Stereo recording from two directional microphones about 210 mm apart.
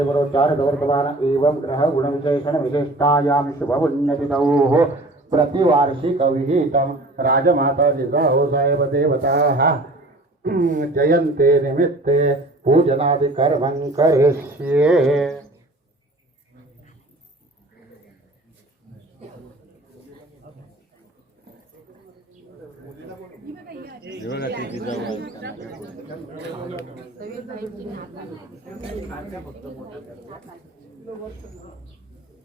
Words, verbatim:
एवं ग्रह गुण विशेषण विशिष्टायां शुभ पुण्यतिथौ प्रतिवार्षिक विहितं राजमाता जिताहो साहेब देवताः जयन्ते निमित्ते पूजनादि कर्मं करिष्ये।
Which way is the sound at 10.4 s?
40° right (ahead or behind).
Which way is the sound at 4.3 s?
5° right (ahead or behind).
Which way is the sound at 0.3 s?
25° left (ahead or behind).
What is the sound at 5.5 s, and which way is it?
A man's voice, 25° right (ahead or behind).